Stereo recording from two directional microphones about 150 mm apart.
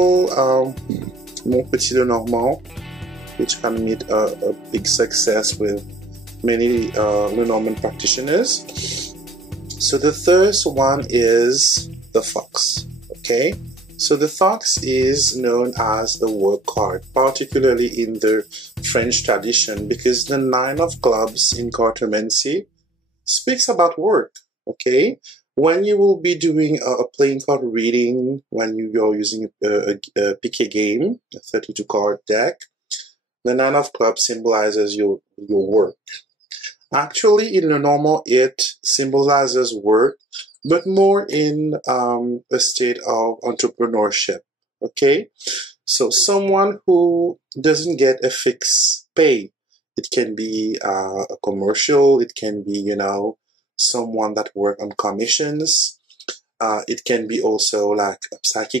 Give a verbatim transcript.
um, mon petit Lenormand, which kind of made a, a big success with many uh, Lenormand practitioners. So the third one is the Fox. Okay, so the Fox is known as the work card, particularly in the French tradition, because the nine of clubs in cartomancy speaks about work. Okay, when you will be doing a, a playing card reading, when you are using a, a, a piquet game, a thirty-two card deck, the nine of clubs symbolizes your your work. Actually, in Lenormand, it symbolizes work, but more in um, a state of entrepreneurship. Okay, so someone who doesn't get a fixed pay. It can be uh, a commercial. It can be, you know, someone that work on commissions. Uh, it can be also like a psychic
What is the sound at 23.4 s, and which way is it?
Speech, 35° right (ahead or behind).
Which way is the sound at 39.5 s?
35° right (ahead or behind).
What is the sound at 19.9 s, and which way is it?
Speech, 35° right (ahead or behind).